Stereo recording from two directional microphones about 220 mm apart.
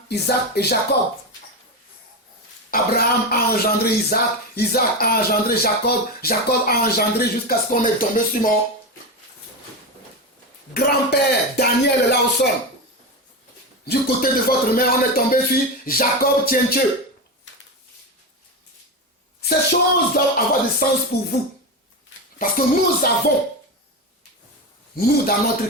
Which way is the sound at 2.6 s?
40° left (ahead or behind).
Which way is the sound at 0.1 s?
45° left (ahead or behind).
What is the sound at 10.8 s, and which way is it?
Speech, 45° left (ahead or behind).